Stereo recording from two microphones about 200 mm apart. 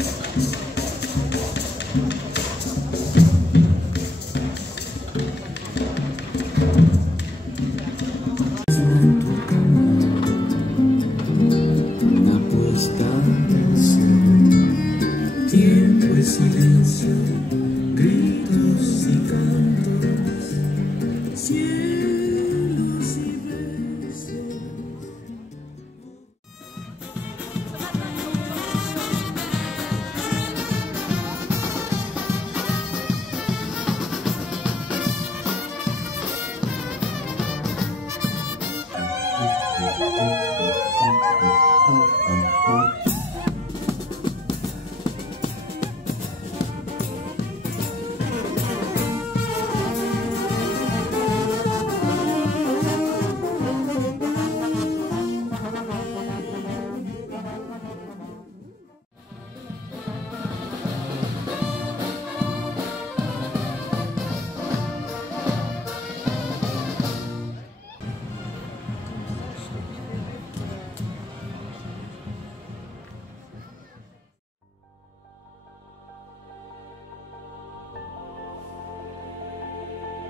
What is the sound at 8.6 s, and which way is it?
Music, 10° left (ahead or behind).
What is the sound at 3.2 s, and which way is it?
Music, 60° left (ahead or behind).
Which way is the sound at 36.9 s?
Centre (ahead or behind).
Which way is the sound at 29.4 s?
Centre (ahead or behind).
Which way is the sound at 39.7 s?
10° right (ahead or behind).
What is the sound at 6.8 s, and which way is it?
Music, 60° left (ahead or behind).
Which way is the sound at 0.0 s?
55° left (ahead or behind).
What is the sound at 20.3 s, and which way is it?
Music, 60° left (ahead or behind).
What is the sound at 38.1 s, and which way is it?
Music, 10° right (ahead or behind).